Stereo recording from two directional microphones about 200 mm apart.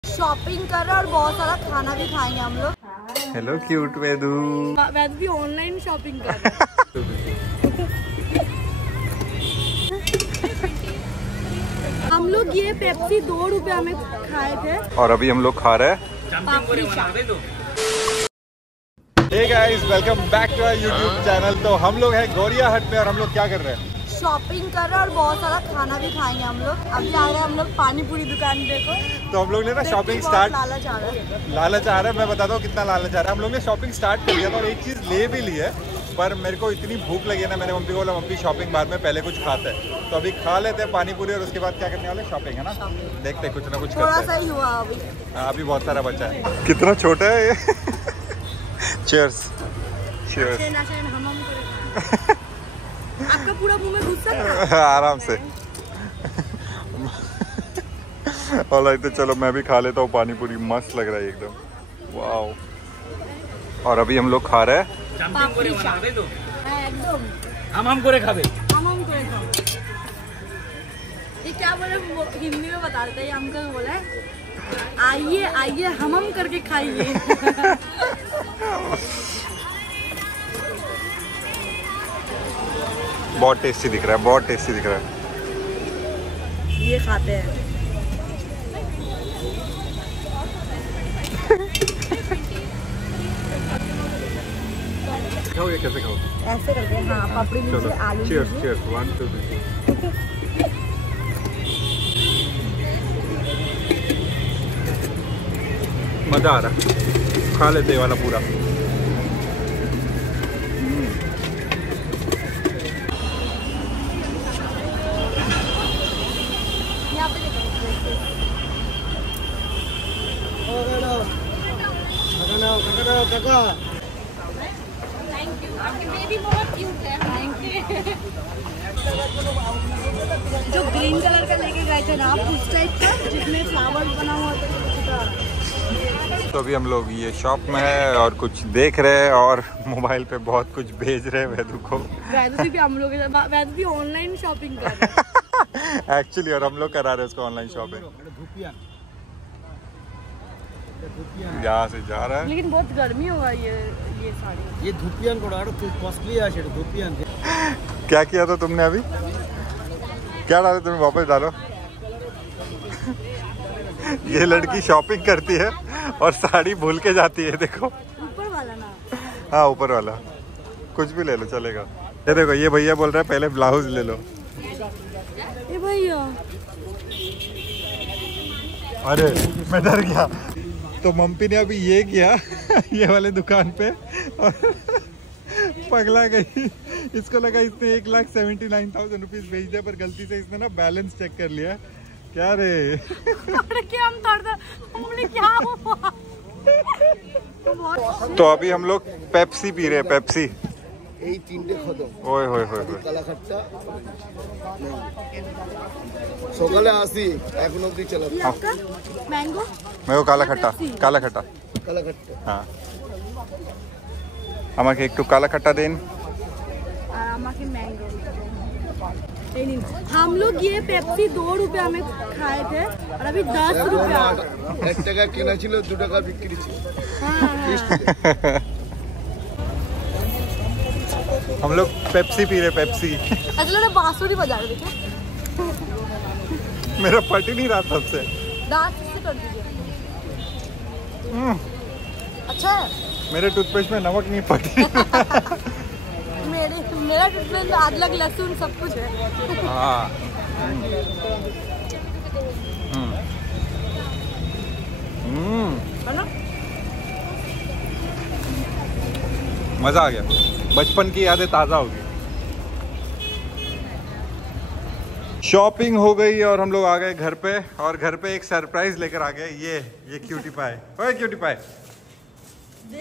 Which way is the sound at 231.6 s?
5° right (ahead or behind).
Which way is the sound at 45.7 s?
Centre (ahead or behind).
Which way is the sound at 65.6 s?
55° right (ahead or behind).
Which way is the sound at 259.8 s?
Centre (ahead or behind).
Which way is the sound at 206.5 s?
35° right (ahead or behind).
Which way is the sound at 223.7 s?
55° right (ahead or behind).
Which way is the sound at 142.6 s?
50° right (ahead or behind).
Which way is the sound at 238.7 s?
20° left (ahead or behind).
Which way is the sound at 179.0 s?
Centre (ahead or behind).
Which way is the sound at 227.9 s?
15° right (ahead or behind).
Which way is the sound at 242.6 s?
20° left (ahead or behind).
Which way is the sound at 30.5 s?
15° left (ahead or behind).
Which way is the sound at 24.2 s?
15° left (ahead or behind).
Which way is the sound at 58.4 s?
20° right (ahead or behind).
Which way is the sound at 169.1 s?
10° right (ahead or behind).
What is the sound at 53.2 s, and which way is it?
A man's voice, 55° right (ahead or behind).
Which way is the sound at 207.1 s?
60° right (ahead or behind).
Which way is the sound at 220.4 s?
50° left (ahead or behind).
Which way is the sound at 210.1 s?
20° right (ahead or behind).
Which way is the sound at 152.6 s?
55° right (ahead or behind).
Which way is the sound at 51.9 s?
15° right (ahead or behind).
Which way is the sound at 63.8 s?
10° right (ahead or behind).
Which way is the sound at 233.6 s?
20° left (ahead or behind).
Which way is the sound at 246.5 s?
15° left (ahead or behind).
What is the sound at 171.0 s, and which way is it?
A man's voice, 15° right (ahead or behind).